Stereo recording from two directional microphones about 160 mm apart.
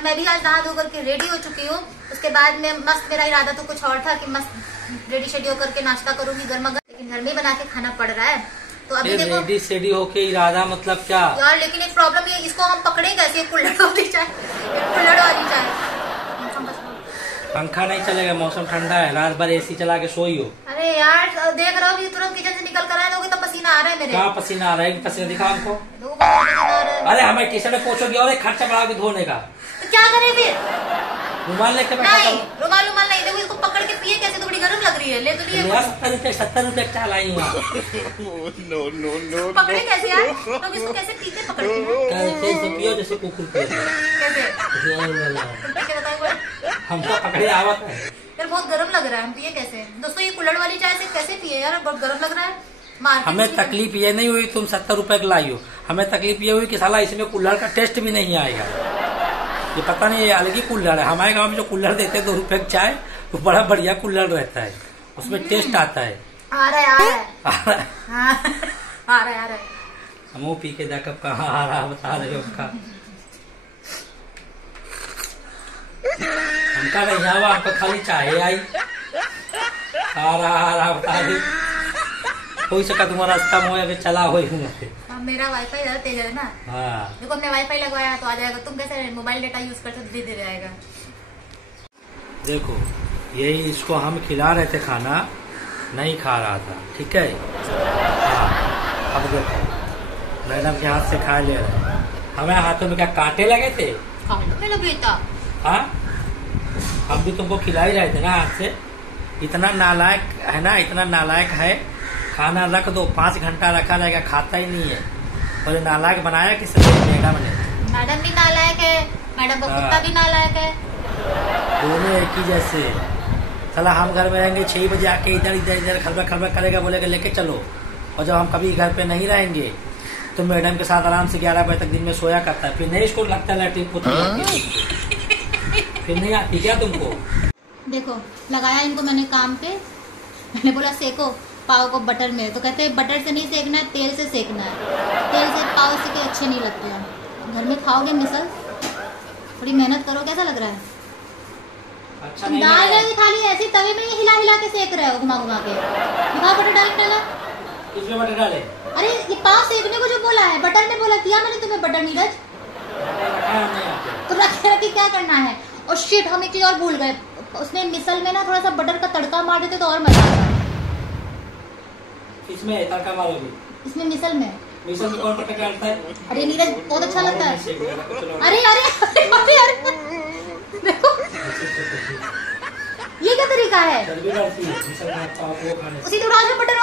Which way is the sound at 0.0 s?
15° left (ahead or behind).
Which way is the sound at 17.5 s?
5° right (ahead or behind).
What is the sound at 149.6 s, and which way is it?
A woman's voice, 35° left (ahead or behind).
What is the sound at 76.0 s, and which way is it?
Speech, centre (ahead or behind).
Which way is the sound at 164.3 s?
25° left (ahead or behind).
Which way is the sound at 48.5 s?
10° left (ahead or behind).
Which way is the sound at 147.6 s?
35° left (ahead or behind).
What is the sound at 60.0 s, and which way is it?
Speech, 15° right (ahead or behind).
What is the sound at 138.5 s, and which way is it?
A woman's voice, 35° left (ahead or behind).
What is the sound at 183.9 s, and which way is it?
Speech, centre (ahead or behind).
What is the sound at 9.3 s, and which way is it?
A man's voice, 5° right (ahead or behind).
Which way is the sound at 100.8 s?
15° right (ahead or behind).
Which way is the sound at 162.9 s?
Centre (ahead or behind).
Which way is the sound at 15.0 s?
15° left (ahead or behind).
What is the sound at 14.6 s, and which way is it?
A man's voice, centre (ahead or behind).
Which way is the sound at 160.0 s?
30° left (ahead or behind).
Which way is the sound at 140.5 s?
30° left (ahead or behind).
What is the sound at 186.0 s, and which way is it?
Speech, 15° left (ahead or behind).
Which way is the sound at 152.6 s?
30° left (ahead or behind).